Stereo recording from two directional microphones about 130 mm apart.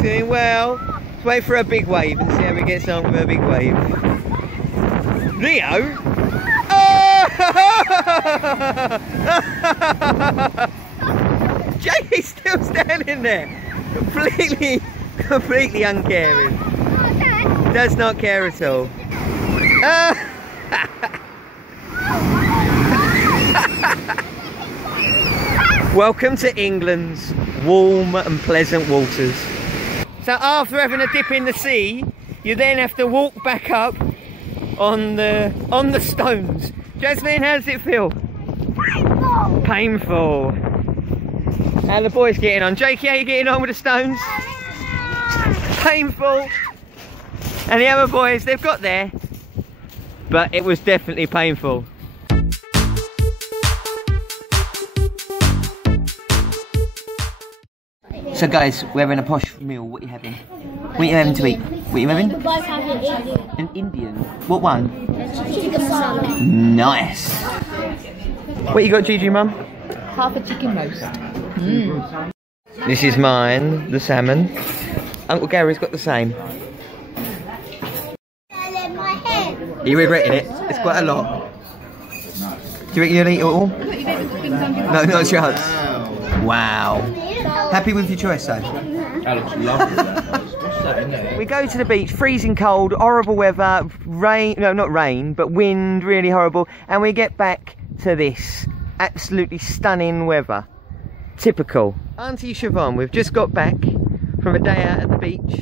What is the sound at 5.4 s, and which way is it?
Speech, 5° right (ahead or behind).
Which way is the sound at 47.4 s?
5° left (ahead or behind).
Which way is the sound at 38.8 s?
5° left (ahead or behind).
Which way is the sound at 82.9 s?
10° right (ahead or behind).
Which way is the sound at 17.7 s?
Centre (ahead or behind).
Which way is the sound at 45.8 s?
15° right (ahead or behind).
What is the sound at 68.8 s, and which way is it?
A woman's voice, 15° right (ahead or behind).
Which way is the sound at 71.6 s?
55° right (ahead or behind).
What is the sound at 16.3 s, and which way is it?
Speech, 80° left.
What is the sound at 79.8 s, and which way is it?
Speech, 5° right (ahead or behind).